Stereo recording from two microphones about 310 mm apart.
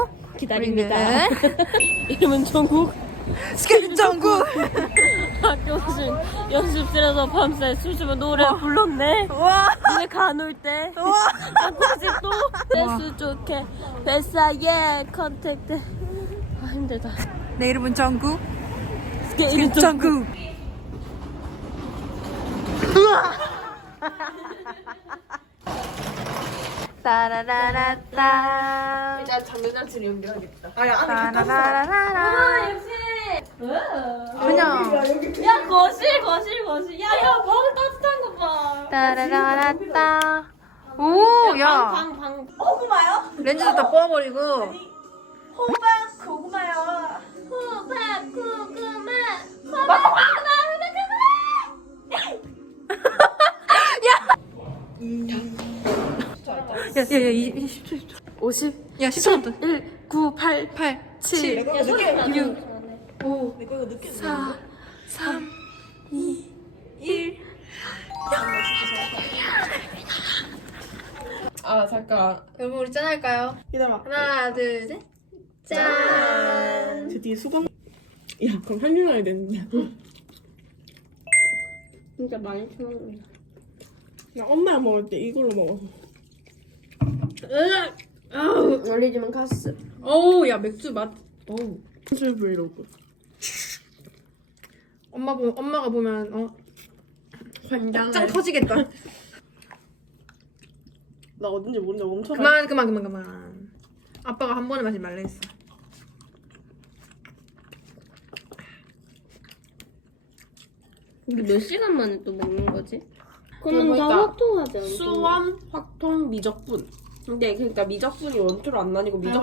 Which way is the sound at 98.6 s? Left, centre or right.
Right.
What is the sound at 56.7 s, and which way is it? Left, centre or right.
A woman's voice, centre.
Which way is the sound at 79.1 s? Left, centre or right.
Right.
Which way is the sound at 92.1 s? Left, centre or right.
Right.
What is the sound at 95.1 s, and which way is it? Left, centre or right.
A woman's voice, centre.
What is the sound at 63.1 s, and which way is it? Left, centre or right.
Speech, centre.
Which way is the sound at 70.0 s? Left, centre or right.
Centre.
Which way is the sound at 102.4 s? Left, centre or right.
Centre.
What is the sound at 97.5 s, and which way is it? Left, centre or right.
A woman's voice, right.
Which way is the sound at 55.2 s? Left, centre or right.
Left.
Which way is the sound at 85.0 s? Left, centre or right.
Right.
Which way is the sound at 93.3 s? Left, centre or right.
Centre.